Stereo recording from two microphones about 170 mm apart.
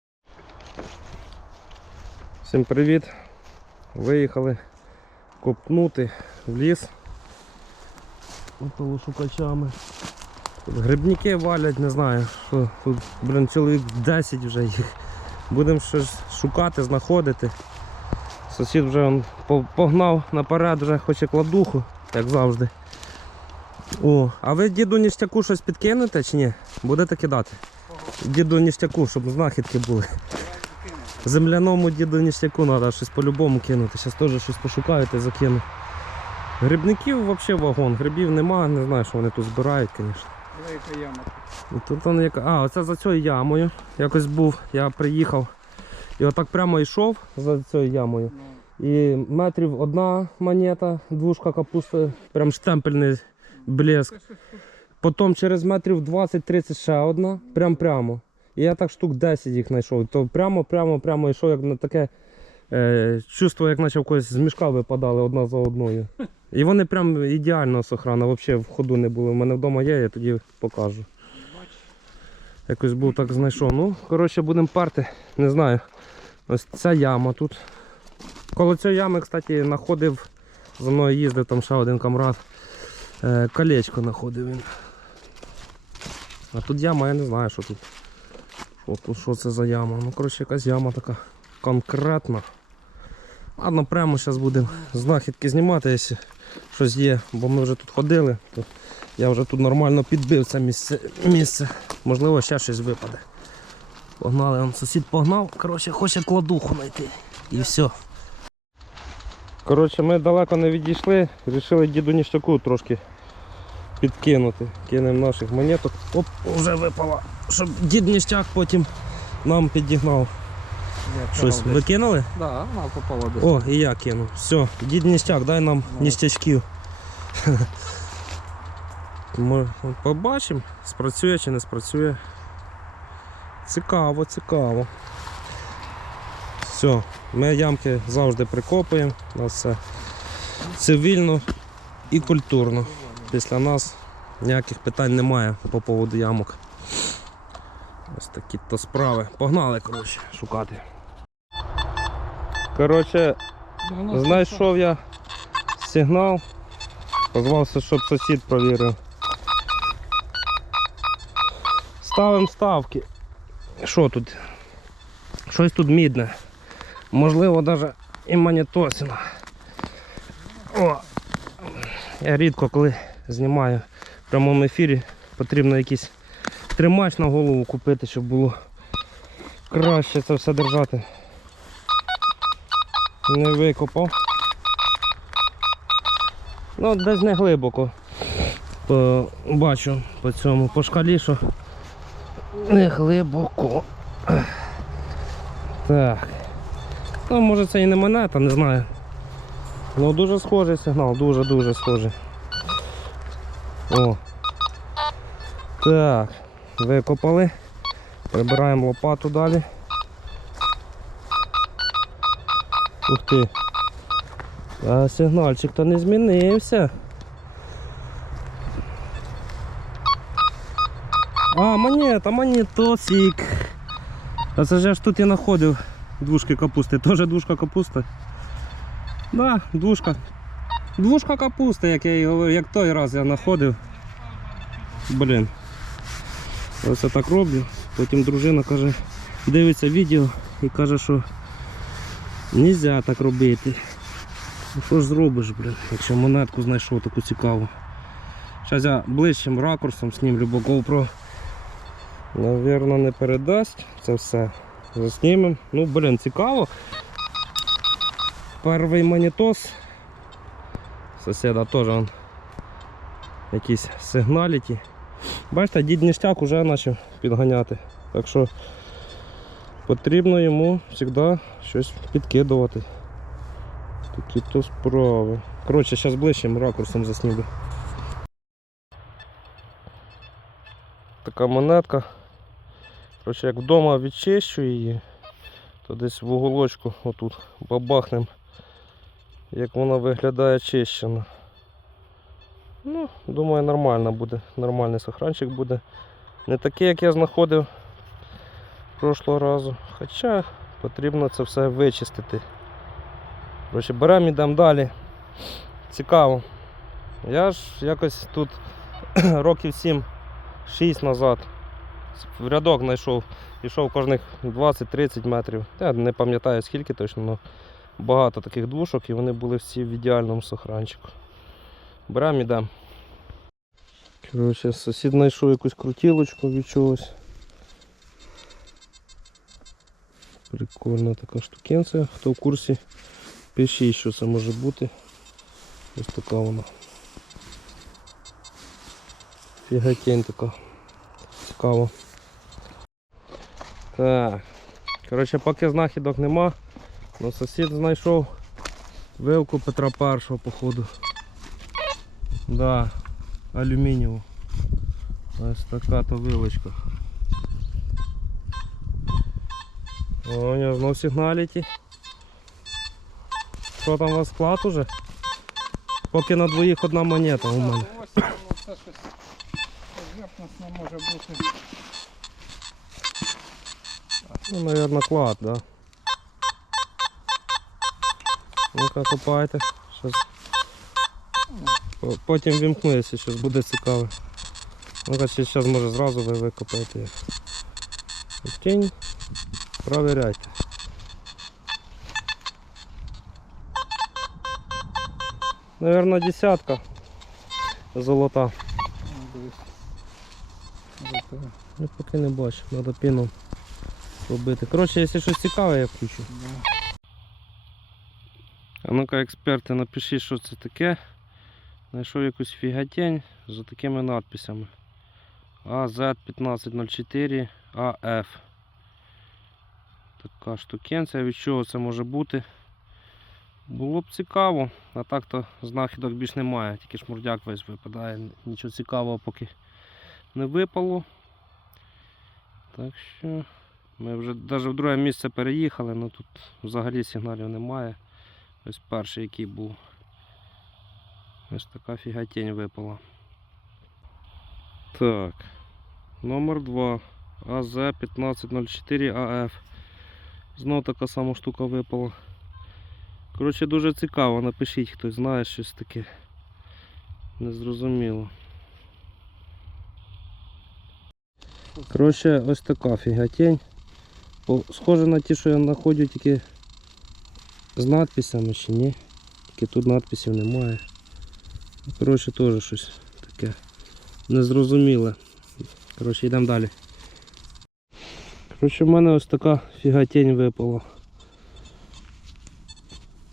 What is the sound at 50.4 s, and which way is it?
Speech, 15° left (ahead or behind).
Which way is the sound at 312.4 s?
5° right (ahead or behind).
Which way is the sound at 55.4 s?
15° left (ahead or behind).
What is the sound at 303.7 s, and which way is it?
Speech, 5° right (ahead or behind).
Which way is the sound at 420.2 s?
5° right (ahead or behind).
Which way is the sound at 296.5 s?
10° right (ahead or behind).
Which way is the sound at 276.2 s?
15° left (ahead or behind).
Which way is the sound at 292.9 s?
5° right (ahead or behind).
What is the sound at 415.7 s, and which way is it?
Speech, 5° right (ahead or behind).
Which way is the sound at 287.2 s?
Centre (ahead or behind).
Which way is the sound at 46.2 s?
20° left (ahead or behind).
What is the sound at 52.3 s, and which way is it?
Speech, 15° left (ahead or behind).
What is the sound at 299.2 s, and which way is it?
Speech, 10° right (ahead or behind).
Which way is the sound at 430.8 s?
Centre (ahead or behind).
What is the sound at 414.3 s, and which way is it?
Speech, 5° right (ahead or behind).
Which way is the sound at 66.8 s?
20° left (ahead or behind).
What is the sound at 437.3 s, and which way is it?
Speech, 5° right (ahead or behind).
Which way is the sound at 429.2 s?
10° right (ahead or behind).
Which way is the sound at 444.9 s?
10° right (ahead or behind).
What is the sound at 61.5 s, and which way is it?
Speech, 15° left (ahead or behind).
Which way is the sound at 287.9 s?
10° right (ahead or behind).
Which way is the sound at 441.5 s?
5° right (ahead or behind).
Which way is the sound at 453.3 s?
10° right (ahead or behind).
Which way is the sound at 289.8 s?
10° right (ahead or behind).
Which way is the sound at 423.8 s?
Centre (ahead or behind).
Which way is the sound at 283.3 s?
10° right (ahead or behind).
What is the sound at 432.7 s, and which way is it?
Speech, 5° right (ahead or behind).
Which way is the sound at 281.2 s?
10° right (ahead or behind).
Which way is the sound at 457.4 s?
10° right (ahead or behind).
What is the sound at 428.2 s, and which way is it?
Speech, 25° right (ahead or behind).